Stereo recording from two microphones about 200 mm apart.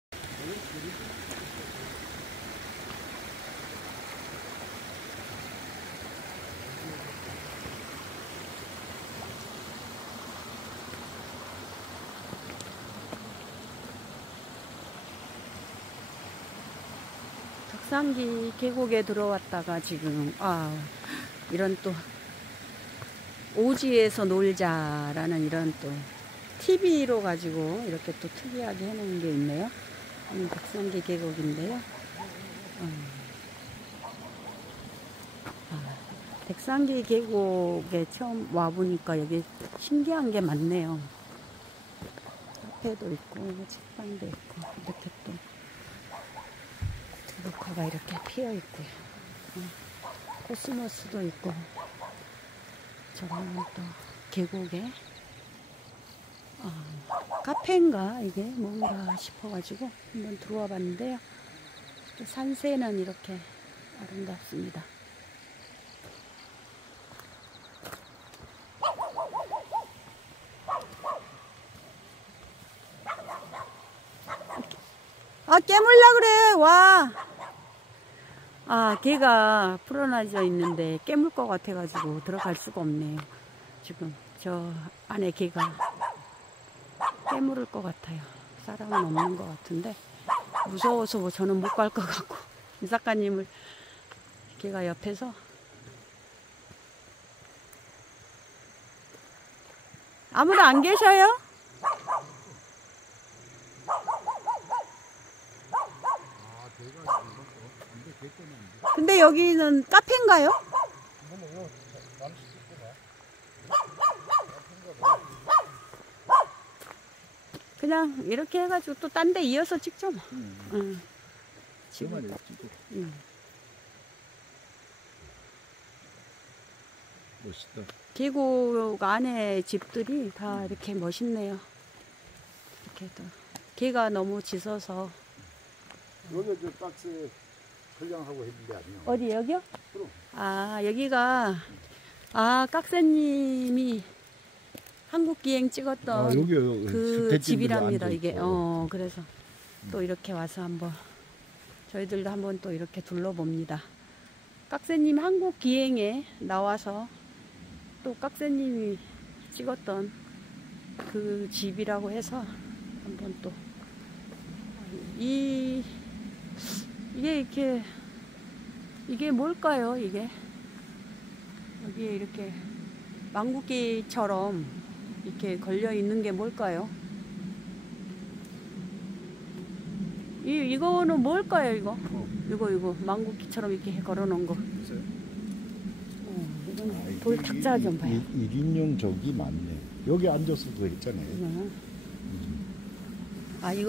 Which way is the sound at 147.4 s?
Centre (ahead or behind).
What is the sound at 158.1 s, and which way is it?
Speech, 5° right (ahead or behind).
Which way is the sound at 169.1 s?
5° right (ahead or behind).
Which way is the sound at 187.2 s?
10° right (ahead or behind).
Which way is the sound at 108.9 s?
15° right (ahead or behind).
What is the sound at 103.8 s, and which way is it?
Dog, 15° right (ahead or behind).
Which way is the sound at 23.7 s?
Centre (ahead or behind).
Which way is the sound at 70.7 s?
Centre (ahead or behind).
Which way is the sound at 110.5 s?
30° right (ahead or behind).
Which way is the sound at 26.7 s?
Centre (ahead or behind).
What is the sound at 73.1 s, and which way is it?
Bow-wow, 5° right (ahead or behind).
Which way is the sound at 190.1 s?
45° left (ahead or behind).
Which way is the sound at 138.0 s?
15° right (ahead or behind).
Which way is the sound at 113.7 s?
25° right (ahead or behind).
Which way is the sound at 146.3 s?
55° right (ahead or behind).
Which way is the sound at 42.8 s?
15° right (ahead or behind).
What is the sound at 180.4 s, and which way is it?
Speech, 5° right (ahead or behind).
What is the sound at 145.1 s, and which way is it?
Speech, centre (ahead or behind).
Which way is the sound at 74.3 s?
Centre (ahead or behind).